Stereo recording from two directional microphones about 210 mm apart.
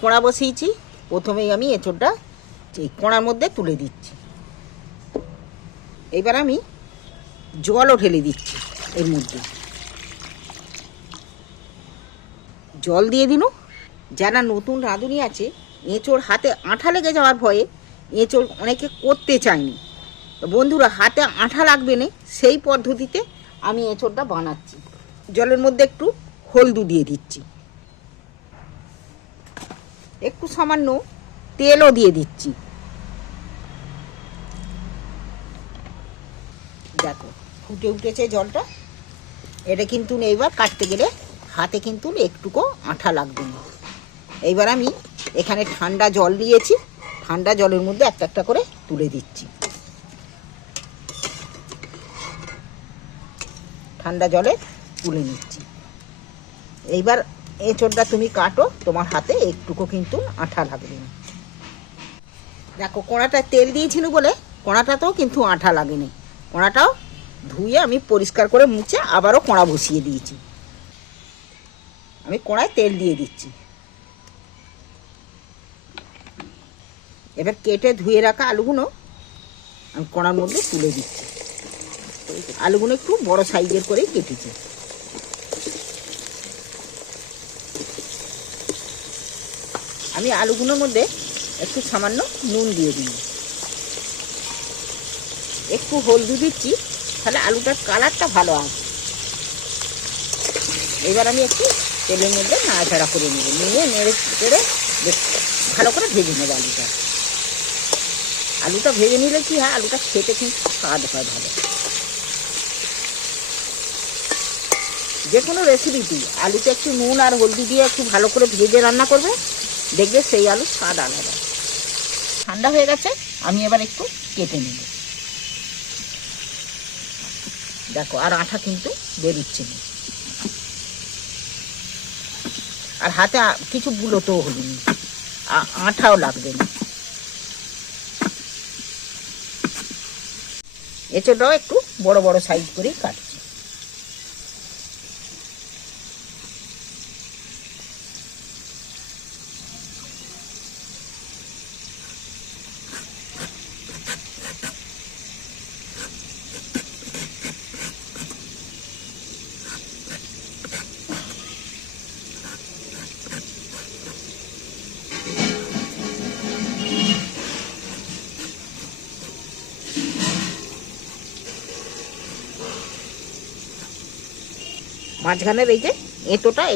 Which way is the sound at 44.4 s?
50° left (ahead or behind).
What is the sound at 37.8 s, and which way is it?
Speech, 50° left (ahead or behind).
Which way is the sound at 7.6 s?
50° left (ahead or behind).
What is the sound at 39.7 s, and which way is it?
Speech, 50° left (ahead or behind).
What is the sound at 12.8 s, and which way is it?
A woman's voice, 50° left (ahead or behind).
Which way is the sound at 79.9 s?
45° left (ahead or behind).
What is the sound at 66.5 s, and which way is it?
Speech, 45° left (ahead or behind).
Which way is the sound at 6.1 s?
45° left (ahead or behind).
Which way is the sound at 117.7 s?
40° left (ahead or behind).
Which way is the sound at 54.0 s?
10° left (ahead or behind).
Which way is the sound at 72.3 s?
50° left (ahead or behind).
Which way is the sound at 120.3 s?
40° left (ahead or behind).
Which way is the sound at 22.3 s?
50° left (ahead or behind).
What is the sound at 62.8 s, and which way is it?
A woman's voice, 45° left (ahead or behind).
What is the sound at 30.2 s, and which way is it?
Speech, 50° left (ahead or behind).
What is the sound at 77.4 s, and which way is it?
Speech, 45° left (ahead or behind).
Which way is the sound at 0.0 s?
50° left (ahead or behind).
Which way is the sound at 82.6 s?
45° left (ahead or behind).